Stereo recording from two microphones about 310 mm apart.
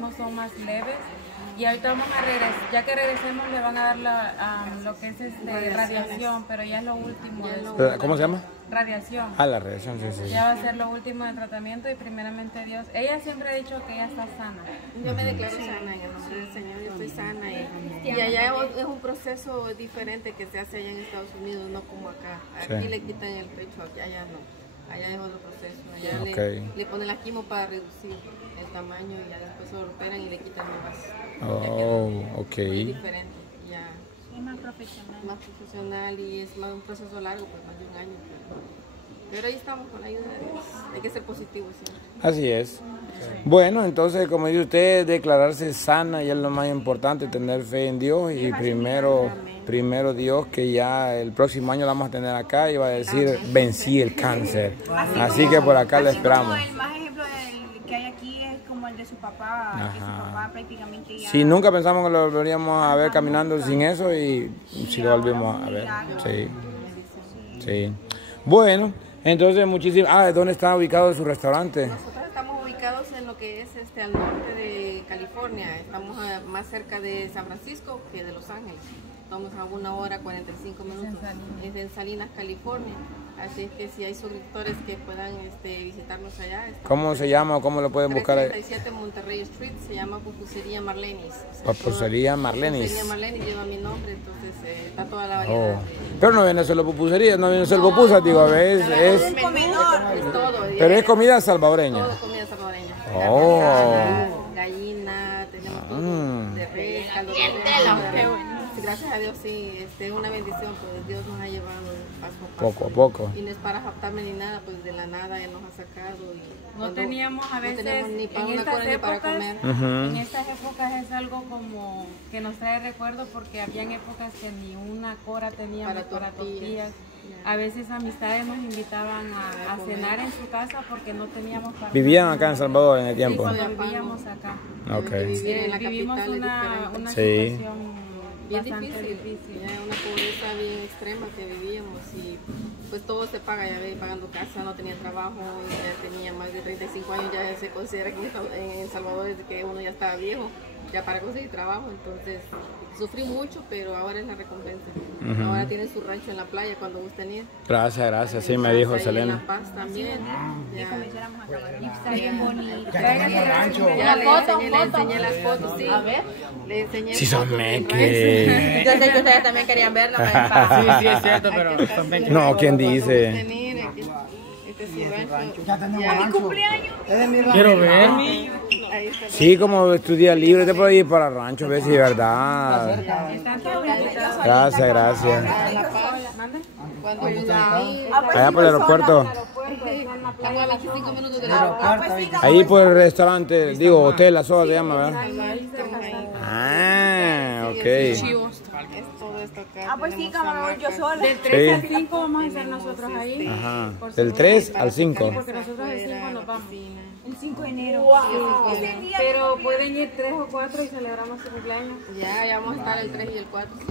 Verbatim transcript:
son más leves. Y ahorita vamos a regresar, ya que regresemos le van a dar la, um, lo que es este, radiación, pero ya es lo último. Es lo último. ¿Cómo se llama? Radiación. Ah, la radiación, sí, sí. Ya va a ser lo último del tratamiento y primeramente Dios. Ella siempre ha dicho que ella está sana. Yo me declaro sí. sana en el nombre del Señor, yo estoy sana. Y, y allá es un proceso diferente que se hace allá en Estados Unidos, no como acá. Aquí sí. le quitan el pecho, allá no. Allá es otro proceso, allá okay. le, le ponen la quimo para reducir el tamaño y ya después se lo operan y le quitan más. Oh, ok. Es diferente, ya. Es más profesional. Más profesional y es más un proceso largo, pues más de un año. Pero, pero ahí estamos con la ayuda de Dios. Hay que ser positivo siempre. Así es. Sí. Bueno, entonces, como dice usted, declararse sana y es lo más importante, tener fe en Dios y primero... Primero Dios, que ya el próximo año la vamos a tener acá y va a decir, vencí el cáncer. Así, así como, que por acá le esperamos. El más ejemplo del que hay aquí es como el de su papá, que su papá prácticamente ya... Sí, nunca pensamos que lo volveríamos a ver caminando nunca. sin eso y si lo volvimos a ver. Sí. Sí. Bueno, entonces muchísimas... Ah, ¿dónde está ubicado su restaurante? Nosotros estamos ubicados en lo que es este al norte de California. Estamos a, más cerca de San Francisco que de Los Ángeles. Estamos a una hora cuarenta y cinco minutos, es en Salinas, California. Así que si hay suscriptores que puedan este, visitarnos allá. ¿Cómo se llama o cómo lo pueden buscar? trescientos treinta y siete Monterrey Street, se llama Pupusería Marlenis. O sea, Pupusería Marlenis. Pupusería Marlenis lleva mi nombre, entonces eh, está toda la variedad. Oh. De... Pero no viene solo pupusería, no viene solo no, pupusas, digo, a veces es... Es comedor. Es todo. Pero es comida salvadoreña. Todo comida salvadoreña. Oh. Gallina, gallina tenemos ah. todo, de res, caldo de res. Gracias a Dios, sí, este, es una bendición, pues Dios nos ha llevado paso a paso. Poco a poco. Y no es para jactarme ni nada, pues de la nada Él nos ha sacado. Y no teníamos a veces, no teníamos ni para en, estas épocas, para comer. Uh-huh. En estas épocas es algo como que nos trae recuerdo porque habían épocas que ni una cora teníamos para, para tortillas. tortillas. A veces amistades nos invitaban a, a cenar en su casa porque no teníamos para... ¿Vivían acá en Salvador en el tiempo? Sí, vivíamos acá. Okay. Vivir en la Vivimos una, una sí. situación... Bien difícil, difícil, ya una pobreza bien extrema que vivíamos y pues todo se paga, ya ve, pagando casa, no tenía trabajo, ya tenía más de treinta y cinco años, ya se considera que en El Salvador desde que uno ya estaba viejo, ya para conseguir trabajo, entonces sufrí mucho, pero ahora es la recompensa. Uh-huh. Ahora tienen su rancho en la playa cuando gusten ir. Gracias, gracias, sí, me dijo Selena. En La Paz también. Ya, ya, está bien bonito. Ya le enseñé, le enseñé las fotos, sí. A ver. Le enseñé sí, son meques. Yo sé que ustedes también querían verla. Sí, sí, es cierto, pero son meques. No, ¿quién dice? Ya tenemos rancho. ¿Cumpleaños? Quiero ver. Sí, como estudia libre, te puedo ir para el rancho, a ver si es verdad. Gracias, gracias. Allá por el aeropuerto. Ahí por el restaurante, digo, hotel, la soda se llama, ¿verdad? Ah, ok. Ah, pues sí, como yo sola. Del tres al cinco vamos a estar nosotros ahí. Ajá. Del tres al cinco. Sí, porque nosotros el cinco nos vamos. El cinco de enero. Wow. Pero pueden ir tres o cuatro y celebramos su cumpleaños. Ya, ya vamos a estar el tres y el cuatro.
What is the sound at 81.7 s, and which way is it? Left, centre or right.
A woman's voice, centre.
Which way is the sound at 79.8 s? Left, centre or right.
Centre.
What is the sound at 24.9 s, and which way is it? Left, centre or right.
A woman's voice, centre.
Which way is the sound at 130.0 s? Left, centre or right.
Centre.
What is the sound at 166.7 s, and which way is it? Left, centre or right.
Mantra, centre.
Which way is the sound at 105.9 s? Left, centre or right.
Centre.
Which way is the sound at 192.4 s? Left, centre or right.
Centre.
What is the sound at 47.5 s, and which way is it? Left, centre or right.
Speech, centre.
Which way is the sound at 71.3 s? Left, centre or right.
Centre.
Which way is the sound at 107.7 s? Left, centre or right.
Right.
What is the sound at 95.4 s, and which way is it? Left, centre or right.
A man's voice, centre.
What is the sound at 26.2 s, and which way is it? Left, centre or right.
Speech, centre.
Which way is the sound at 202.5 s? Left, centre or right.
Centre.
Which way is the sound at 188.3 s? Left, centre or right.
Centre.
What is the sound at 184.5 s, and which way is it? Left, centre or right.
Speech, centre.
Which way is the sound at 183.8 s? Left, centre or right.
Centre.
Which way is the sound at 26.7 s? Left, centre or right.
Centre.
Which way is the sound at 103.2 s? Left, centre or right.
Centre.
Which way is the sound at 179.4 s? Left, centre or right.
Centre.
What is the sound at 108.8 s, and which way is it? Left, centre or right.
Speech, centre.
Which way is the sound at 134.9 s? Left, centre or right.
Centre.